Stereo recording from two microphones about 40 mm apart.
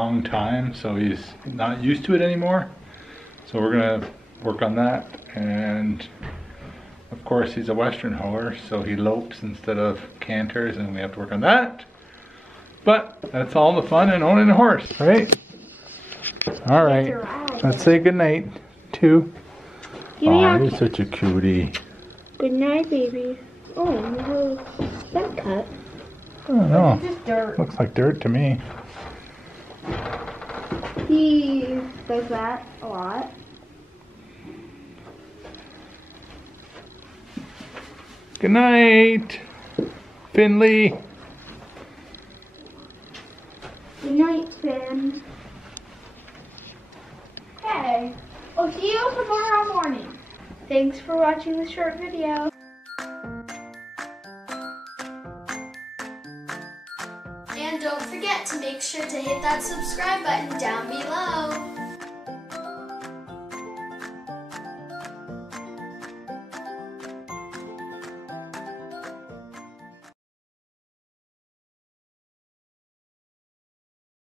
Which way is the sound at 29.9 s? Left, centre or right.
Centre.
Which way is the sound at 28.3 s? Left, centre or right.
Right.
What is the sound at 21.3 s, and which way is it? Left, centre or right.
Speech, right.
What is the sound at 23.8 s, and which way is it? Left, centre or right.
Speech, left.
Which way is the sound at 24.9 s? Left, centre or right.
Right.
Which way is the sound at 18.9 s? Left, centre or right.
Centre.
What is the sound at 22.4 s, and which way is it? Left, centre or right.
Speech, centre.